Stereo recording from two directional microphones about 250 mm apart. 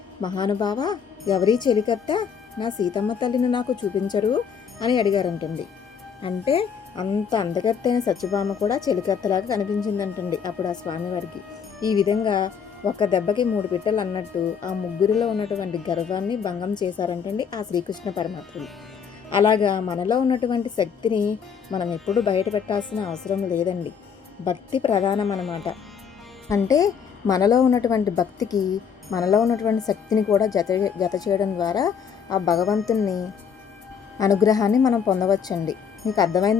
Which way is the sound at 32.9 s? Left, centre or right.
Centre.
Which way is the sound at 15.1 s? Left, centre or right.
Centre.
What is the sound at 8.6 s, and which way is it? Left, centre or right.
Speech, centre.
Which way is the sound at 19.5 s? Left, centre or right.
Centre.